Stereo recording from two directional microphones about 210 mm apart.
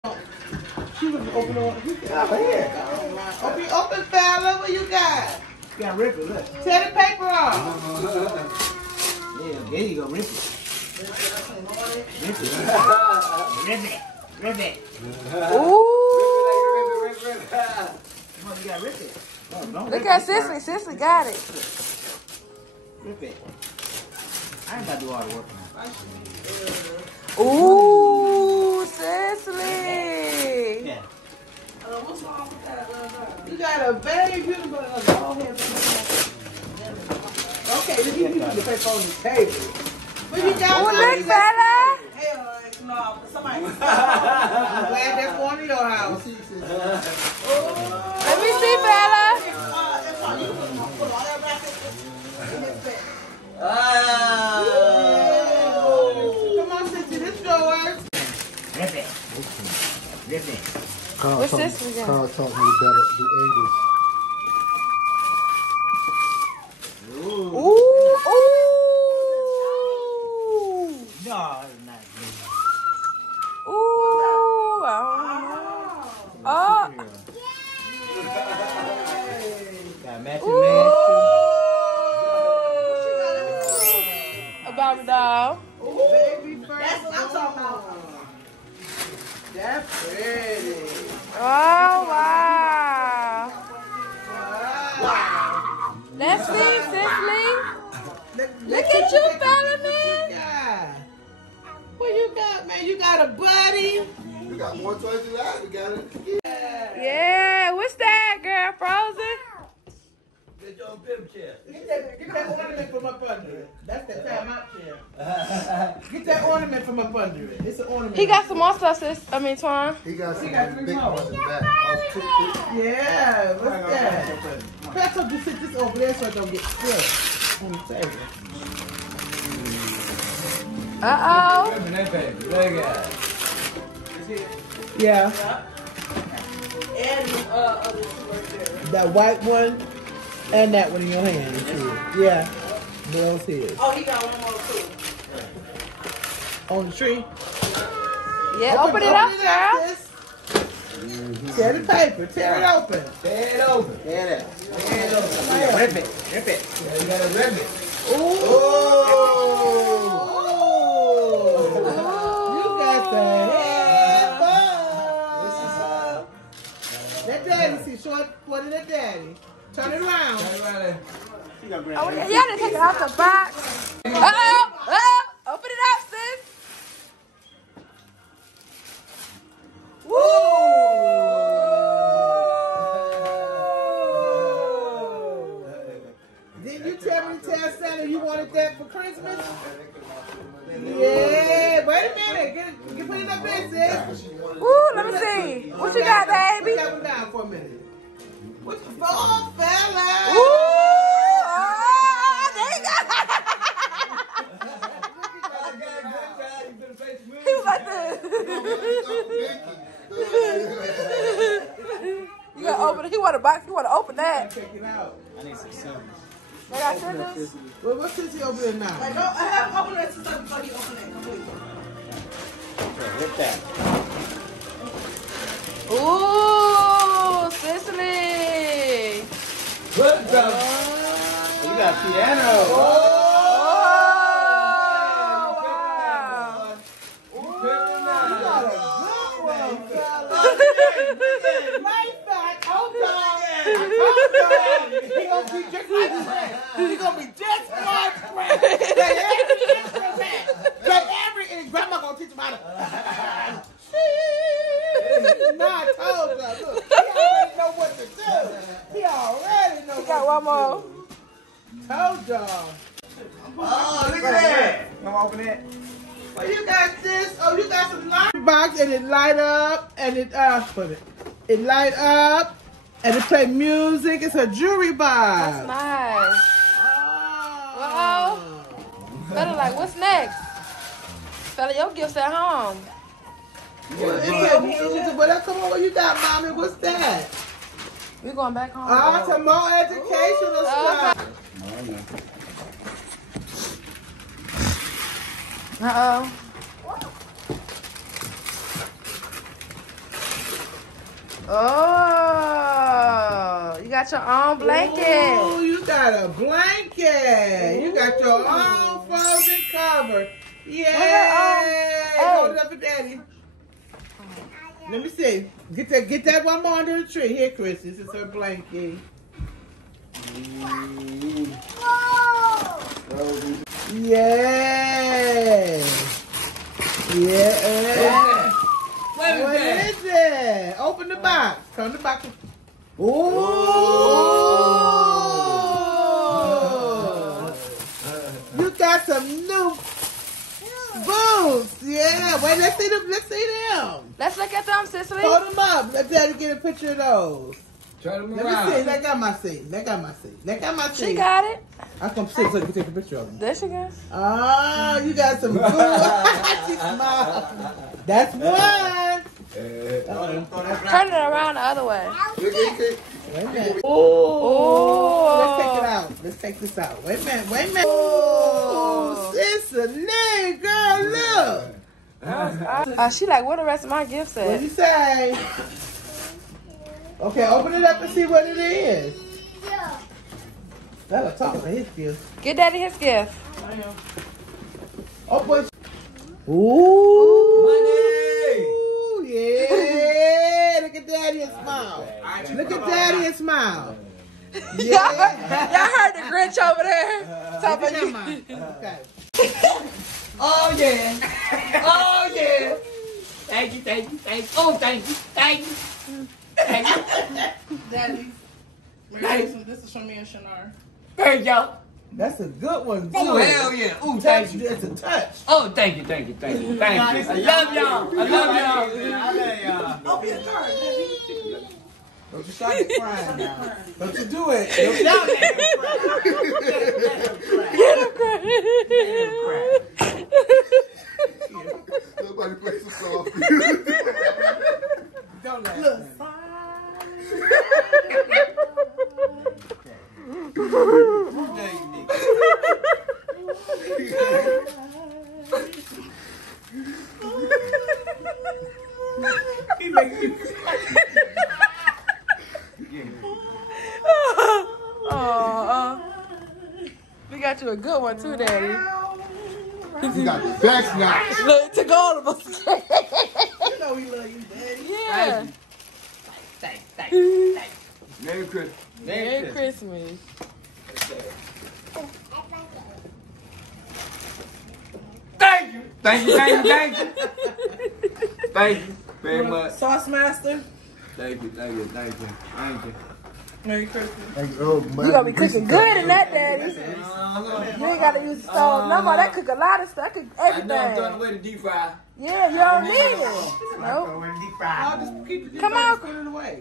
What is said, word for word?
She was opening one. Yeah, here. Open, open, fella. What you got? You got ripple, look. Tear the paper off. Yeah, there you go, rip it. Rip it. Rip it. Rip it. Ooh. Rip it, rip it, rip it. Come on, you got rip it. Oh, look at Sissy. Sissy got it. Rip it. I ain't got to do all the work now. Ooh, Cicely. Yeah. Uh, what's wrong with that? You got a very beautiful uh, okay, let's keep the paper on the table. What you got? Oh, look, fella. Hell, no, somebody. I'm glad that's going to your house. Oh. Let me see, fella. Uh, Come on, Sissy, this yours. Rip it. Rip it. Carl What's taught, this again? Carl taught me better do English. Ooh. Ooh. Ooh. No, it's not good. Ooh. Oh. Oh. Got matching man. Barbie doll. Ooh, baby, that's what I'm talking about. That's pretty. Oh, wow. Wow. Let's see, Cicely. Look at you, fella, man. What you got, man? You got a buddy? You got more toys than that. We got it. Yeah. Yeah. What's that, girl? Frozen? Get your own pimp chair. Get that, get that ornament from up under it. That's the time out chair. Get that ornament from up under it. It's an ornament. He got some more stuff, sis. I mean, Twan. He got some he got big ones in the back. Yeah, what's that? Press up to sit this over there so I don't get spilled on the table. Uh-oh. Yeah. And uh, other two right there. That white one. And that one in your hand. Yeah. Bill's his. Oh, he got one more too. On the tree? Yeah, open, open it open up, girl. Mm-hmm. Tear the paper. Tear it open. Tear it open. Tear it out. Tear it open. Yeah. Rip it. Rip it. Yeah, you gotta rip it. Ooh. Ooh. Ooh. You got the head ball. Let daddy see. Show it for the daddy. Turn it around. Turn it around. Oh, yeah, you gotta take it off the box. Uh-oh. Uh-oh. Open it up, sis. Woo! Didn't you tell me to tell Santa you wanted that for Christmas? Yeah. Wait a minute. Get, get put it up there, sis. Woo, let me see. What you got, baby? Put that one down for a minute. What the fuck, fella? Ooh! Oh, there you go! He was like this. You gotta open it. He want a box. You want to open that. Check it out. I need some scissors. I got scissors? Well, what's scissors over there now? Like, no, I have opened that scissors before you open it completely. Rip that. Ooh, Cicely. Good job. Oh. You got piano. Oh, oh wow. You got a good one. Right back. Hold on. Hold on. He gonna be just like Fred. He gonna be just like Fred. Play every instrument. Play every instrument. Grandma gonna teach him how to. Nah, I told you. Look, he already know what to do. He already knows. He got one more. Told y'all. Oh, look at that. I'm gonna open it. Well, you got this. Oh, you got some light box and it light up and it uh put it. It light up and it play music. It's a jewelry box. That's nice. Oh. Whoa. Fella like, what's next? Fella, your gifts at home. Well, well, come on, what you got, mommy? What's that? We're going back home. Oh, some more educational Ooh, stuff. Okay. Uh-oh. Oh, you got your own blanket. Oh, you got a blanket. Ooh. You got your own frozen cover. Yeah. Hold it up for Daddy. Let me see. Get that, get that one more under the tree. Here, Chris. This is her blanket. Mm. Yeah. Yeah. What is, what is it? Open the box. Turn the box. Ooh. Ooh. You got some new boots. Yeah. Wait, let's see them. Let's see them. Let's look at them, Cicely. Hold them up. Let Daddy get a picture of those. Try them Let around. me see. Let got my seat. Let got my seat. Let got my seat. She got it. I come sit so you can take a picture of them. There she goes. Ah, you got some boots. She smiled. That's one. Uh, uh, Turn it around the other way. Wait a minute. Oh. Let's take it out. Let's take this out. Wait a minute. Wait a minute. Oh, Cicely, girl, look. Uh, she like, what the rest of my gifts at? What you say? Okay, open it up and see what it is. Yeah. That'll talk about his gift. Get Daddy his gift. I am. Oh, boy. Ooh. Money. Yeah. Look at Daddy and smile. Look at Daddy and smile. Yeah. Y'all heard the Grinch over there. Talk about you. Okay. Oh, yeah. Oh, yeah. Thank you, thank you, thank you. Oh, thank you, thank you. Thank you. Daddy. Nice. This is from me and Shanar. Thank y'all. That's a good one. Oh, hell yeah. Ooh, thank you. That's a touch. Oh, thank you, thank you, thank you, thank you. I love y'all. I love y'all. I love y'all. Open your card, Daddy. Don't you start crying now. Don't you do it. Don't y'all let him cry. Let him cry. Let him cry. Nobody plays the song. Don't let him cry. He makes me cry. Oh, uh, we got you a good one too, Daddy. You got the best now. Look, to all of us. You know we love you, Daddy. Yeah. Thank you. Thank you. Thank you. Merry Christmas. Merry, Merry Christmas. Thank you. Thank you. Thank you. Thank you. Thank you very much. Sauce Master. Thank you. Thank you. Thank you. Thank you. Merry Christmas. Thank you. Oh, you gonna be cooking good in that, Daddy. You ain't gotta use the stove. Uh, no more. That cook a lot of stuff. That cook everything. I know I'm throwing away the deep fry. Yeah, you don't need it. Nope. Come on. Put it away.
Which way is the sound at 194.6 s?
10° left (ahead or behind).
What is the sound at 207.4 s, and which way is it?
Snicker, 10° left (ahead or behind).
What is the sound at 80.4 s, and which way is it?
Howl, 5° left (ahead or behind).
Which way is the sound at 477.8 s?
5° left (ahead or behind).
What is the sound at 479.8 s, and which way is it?
Speech, 35° right (ahead or behind).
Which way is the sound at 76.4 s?
10° left (ahead or behind).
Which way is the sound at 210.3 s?
Centre (ahead or behind).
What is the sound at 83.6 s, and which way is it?
Music, centre (ahead or behind).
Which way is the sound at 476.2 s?
20° left (ahead or behind).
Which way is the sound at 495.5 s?
10° left (ahead or behind).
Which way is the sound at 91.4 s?
10° left (ahead or behind).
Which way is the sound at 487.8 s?
20° right (ahead or behind).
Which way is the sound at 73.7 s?
10° left (ahead or behind).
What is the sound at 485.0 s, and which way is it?
A woman's voice, 15° right (ahead or behind).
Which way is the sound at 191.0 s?
25° right (ahead or behind).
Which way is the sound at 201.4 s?
5° left (ahead or behind).